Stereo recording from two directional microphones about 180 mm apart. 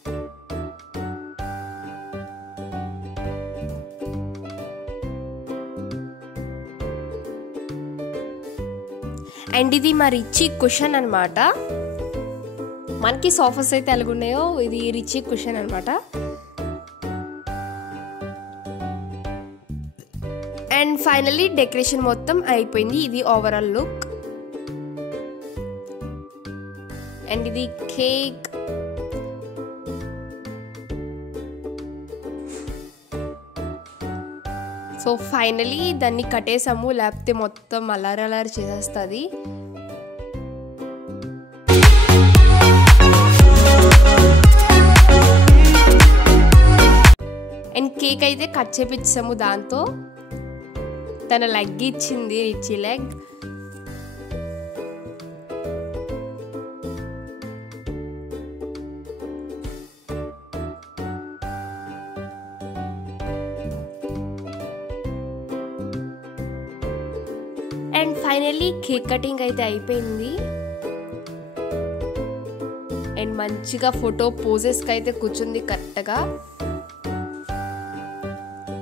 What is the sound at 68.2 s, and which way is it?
Speech, 35° left (ahead or behind).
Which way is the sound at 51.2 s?
35° left (ahead or behind).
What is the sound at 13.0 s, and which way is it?
A woman's voice, 30° left (ahead or behind).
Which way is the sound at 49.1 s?
35° left (ahead or behind).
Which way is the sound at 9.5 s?
55° left (ahead or behind).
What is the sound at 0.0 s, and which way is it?
Music, centre (ahead or behind).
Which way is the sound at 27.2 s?
40° left (ahead or behind).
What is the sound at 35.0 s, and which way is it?
A woman's voice, 40° left (ahead or behind).